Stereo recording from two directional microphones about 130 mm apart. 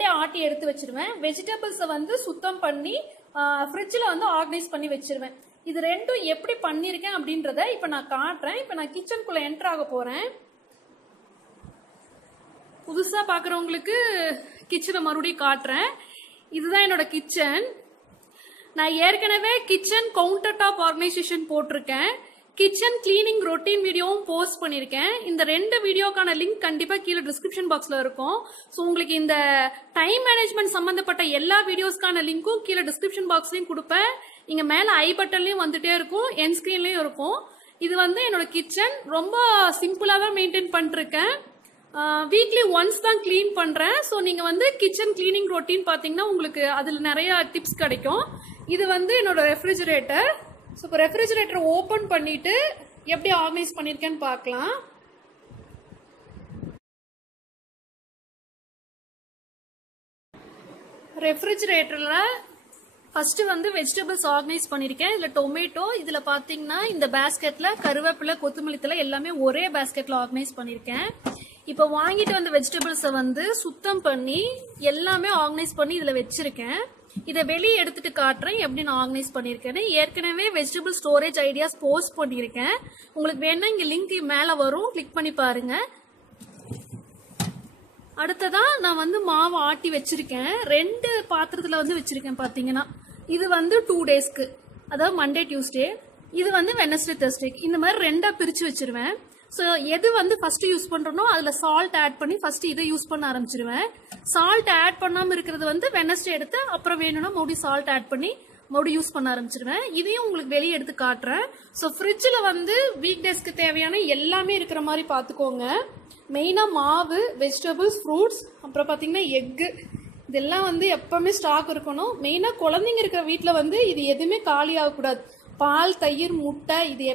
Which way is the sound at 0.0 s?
10° right (ahead or behind).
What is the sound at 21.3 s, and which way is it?
A woman's voice, 10° right (ahead or behind).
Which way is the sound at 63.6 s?
15° right (ahead or behind).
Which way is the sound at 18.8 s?
10° right (ahead or behind).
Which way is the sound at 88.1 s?
15° right (ahead or behind).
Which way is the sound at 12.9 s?
15° right (ahead or behind).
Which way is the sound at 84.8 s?
20° right (ahead or behind).